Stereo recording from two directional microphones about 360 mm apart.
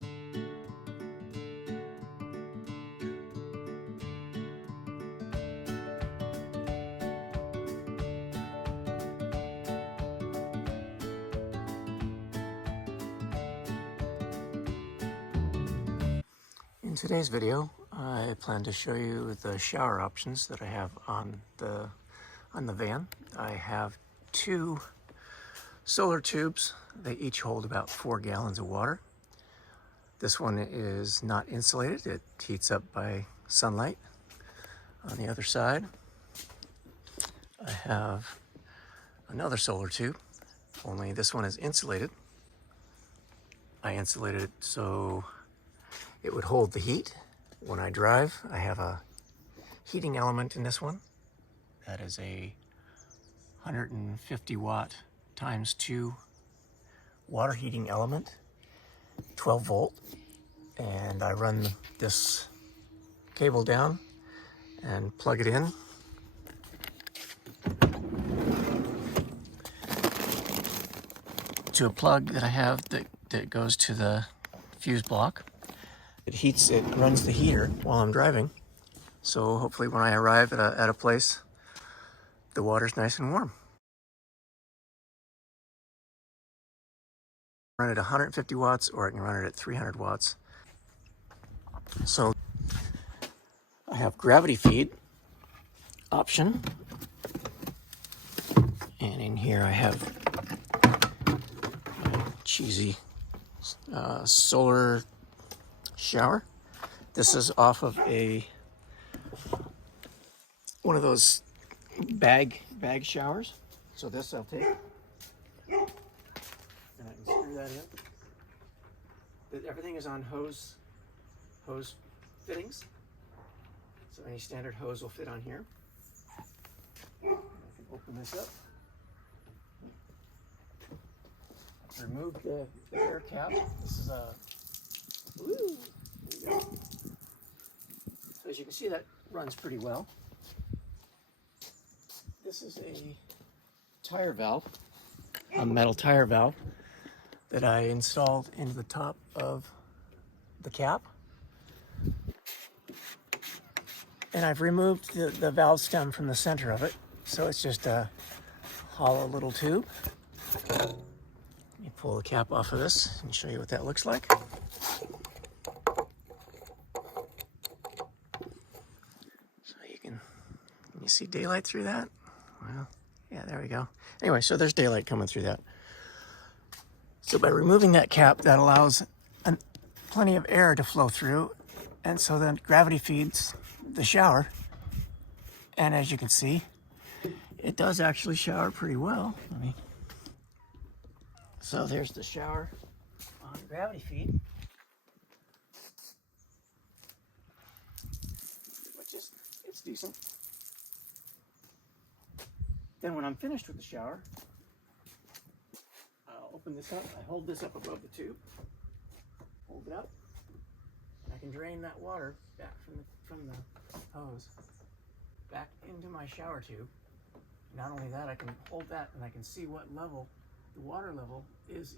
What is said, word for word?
In today's video, I plan to show you the shower options that I have on the on the van. I have two solar tubes. They each hold about four gallons of water. This one is not insulated. It heats up by sunlight. On the other side, I have another solar tube, only this one is insulated. I insulated it so it would hold the heat. When I drive, I have a heating element in this one. That is a one hundred fifty watt times two water heating element, twelve volt. And I run this cable down and plug it in. To a plug that I have that, that goes to the fuse block. It heats, it runs the heater while I'm driving. So hopefully when I arrive at a, at a place, the water's nice and warm. Run it at one hundred fifty watts, or I can run it at three hundred watts. So I have gravity feed option. And in here I have cheesy uh, solar shower. This is off of a one of those bag bag showers. So this I'll take and I can screw that in. Everything is on hose hose fittings, so any standard hose will fit on here. I can open this up, remove the, the air cap. This is a Ooh, there you go. So as you can see, that runs pretty well. This is a tire valve, a metal tire valve that I installed into the top of the cap. And I've removed the, the valve stem from the center of it, so it's just a hollow little tube. Let me pull the cap off of this and show you what that looks like. You see daylight through that? Well, yeah, there we go. Anyway, so there's daylight coming through that. So by removing that cap, that allows an, plenty of air to flow through, and so then gravity feeds the shower. And as you can see, it does actually shower pretty well. Let me... So there's the shower on gravity feed, which is, it's decent. Then when I'm finished with the shower, I'll open this up. I hold this up above the tube, hold it up, and I can drain that water back from the, from the hose back into my shower tube. Not only that, I can hold that and I can see what level, the water level is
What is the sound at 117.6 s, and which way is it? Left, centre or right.
Speech, centre.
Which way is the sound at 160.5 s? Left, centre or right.
Left.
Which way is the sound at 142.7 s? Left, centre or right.
Centre.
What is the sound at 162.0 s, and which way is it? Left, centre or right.
Speech, centre.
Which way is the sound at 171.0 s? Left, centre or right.
Centre.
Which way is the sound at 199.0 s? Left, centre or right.
Centre.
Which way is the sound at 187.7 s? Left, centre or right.
Centre.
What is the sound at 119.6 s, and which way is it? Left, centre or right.
Speech, centre.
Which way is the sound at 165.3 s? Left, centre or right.
Centre.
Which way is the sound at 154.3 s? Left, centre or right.
Centre.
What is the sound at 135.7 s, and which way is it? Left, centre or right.
Speech, centre.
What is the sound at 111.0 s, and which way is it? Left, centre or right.
Speech, left.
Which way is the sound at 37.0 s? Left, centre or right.
Centre.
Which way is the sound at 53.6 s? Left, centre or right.
Centre.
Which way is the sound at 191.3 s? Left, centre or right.
Centre.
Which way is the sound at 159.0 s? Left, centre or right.
Left.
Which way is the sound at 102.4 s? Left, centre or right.
Centre.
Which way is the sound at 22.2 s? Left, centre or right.
Centre.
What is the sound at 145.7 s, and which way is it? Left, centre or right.
Speech, centre.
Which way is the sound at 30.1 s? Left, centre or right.
Centre.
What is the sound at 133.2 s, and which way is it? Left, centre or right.
Water, centre.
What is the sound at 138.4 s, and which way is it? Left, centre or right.
Speech, centre.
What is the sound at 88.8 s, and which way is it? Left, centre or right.
Speech, centre.